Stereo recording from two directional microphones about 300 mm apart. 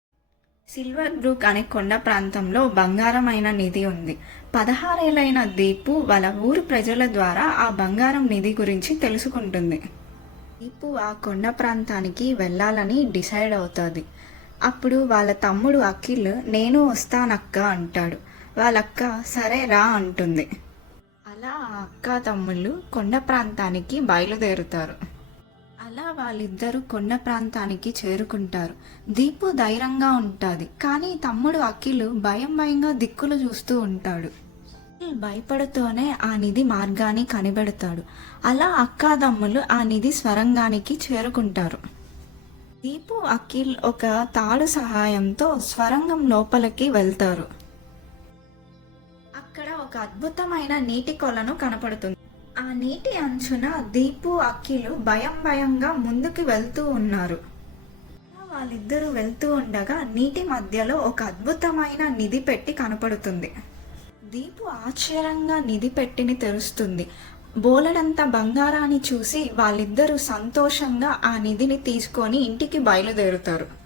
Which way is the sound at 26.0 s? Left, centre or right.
Left.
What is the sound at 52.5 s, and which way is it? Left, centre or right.
A woman's voice, left.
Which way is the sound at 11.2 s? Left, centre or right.
Left.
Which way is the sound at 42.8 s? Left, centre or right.
Left.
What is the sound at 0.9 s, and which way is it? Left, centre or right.
A woman's voice, left.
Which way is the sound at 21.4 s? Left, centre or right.
Left.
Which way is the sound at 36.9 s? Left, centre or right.
Left.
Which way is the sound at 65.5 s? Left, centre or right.
Left.